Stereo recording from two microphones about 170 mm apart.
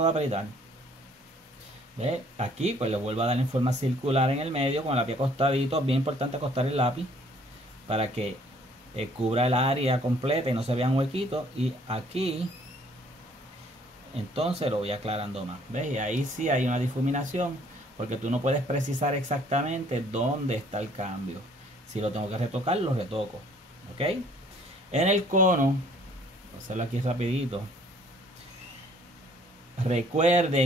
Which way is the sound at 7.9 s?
40° right (ahead or behind).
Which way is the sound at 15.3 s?
45° right (ahead or behind).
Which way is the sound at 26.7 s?
40° right (ahead or behind).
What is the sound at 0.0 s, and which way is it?
Speech, 40° right (ahead or behind).